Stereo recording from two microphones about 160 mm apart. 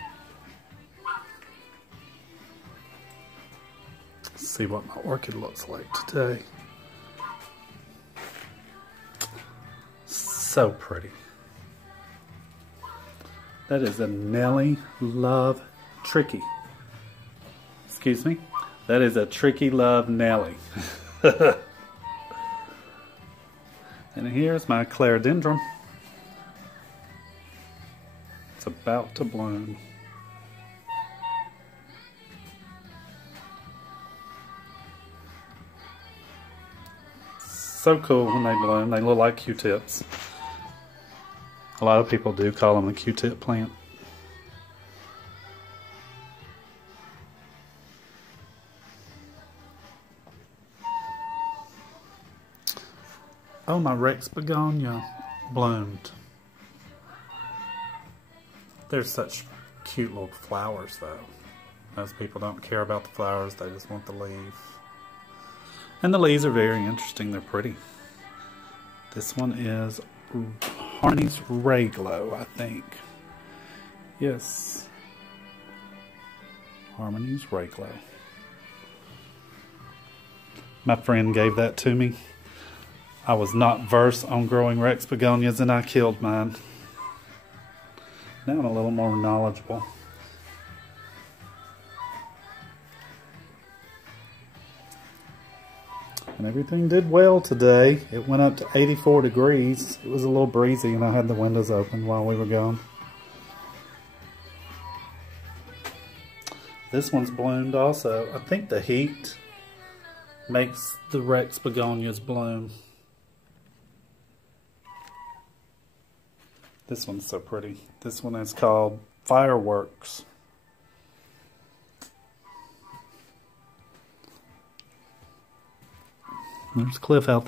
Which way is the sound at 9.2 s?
10° right (ahead or behind).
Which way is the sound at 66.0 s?
5° right (ahead or behind).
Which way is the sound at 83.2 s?
10° right (ahead or behind).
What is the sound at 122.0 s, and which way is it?
Music, 20° right (ahead or behind).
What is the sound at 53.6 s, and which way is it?
Speech, 20° right (ahead or behind).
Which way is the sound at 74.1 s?
10° left (ahead or behind).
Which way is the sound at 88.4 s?
10° right (ahead or behind).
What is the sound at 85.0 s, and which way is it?
Speech, centre (ahead or behind).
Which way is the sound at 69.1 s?
5° left (ahead or behind).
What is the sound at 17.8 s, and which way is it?
Music, 10° right (ahead or behind).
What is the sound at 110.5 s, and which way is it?
Speech, 25° right (ahead or behind).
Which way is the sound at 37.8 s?
10° right (ahead or behind).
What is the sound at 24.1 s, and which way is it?
Speech, 5° left (ahead or behind).